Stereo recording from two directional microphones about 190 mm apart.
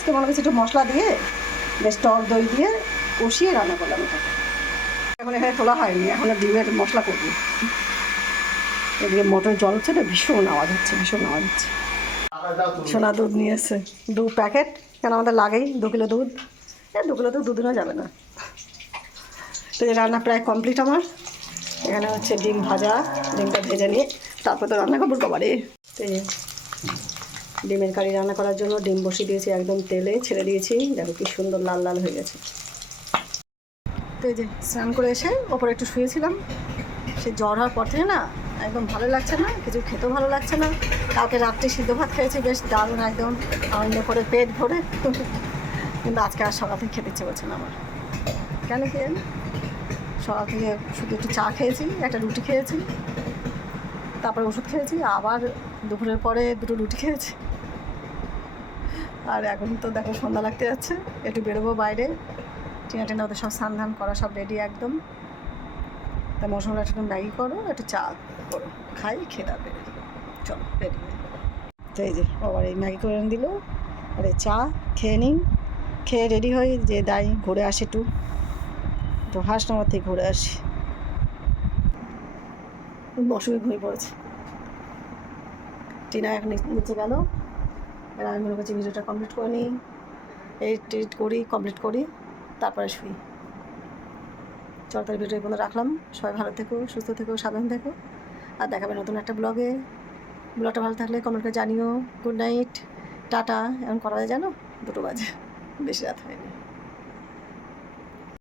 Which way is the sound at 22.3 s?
10° left (ahead or behind).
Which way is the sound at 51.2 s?
5° right (ahead or behind).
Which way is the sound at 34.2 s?
Centre (ahead or behind).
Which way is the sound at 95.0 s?
5° right (ahead or behind).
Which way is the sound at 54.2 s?
5° right (ahead or behind).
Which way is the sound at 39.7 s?
Centre (ahead or behind).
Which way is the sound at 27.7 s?
5° left (ahead or behind).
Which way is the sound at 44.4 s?
Centre (ahead or behind).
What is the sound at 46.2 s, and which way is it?
Speech, centre (ahead or behind).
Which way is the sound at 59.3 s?
Centre (ahead or behind).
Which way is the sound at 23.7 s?
5° left (ahead or behind).